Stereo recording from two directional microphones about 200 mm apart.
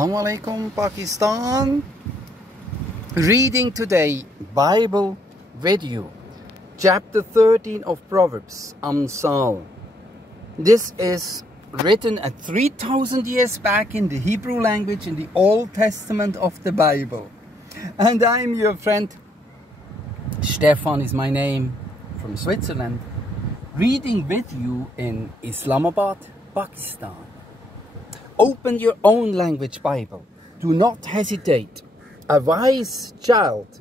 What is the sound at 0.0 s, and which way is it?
Speech, 15° right (ahead or behind).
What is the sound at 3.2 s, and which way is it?
Speech, 15° right (ahead or behind).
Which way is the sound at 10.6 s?
15° right (ahead or behind).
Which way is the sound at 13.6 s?
10° right (ahead or behind).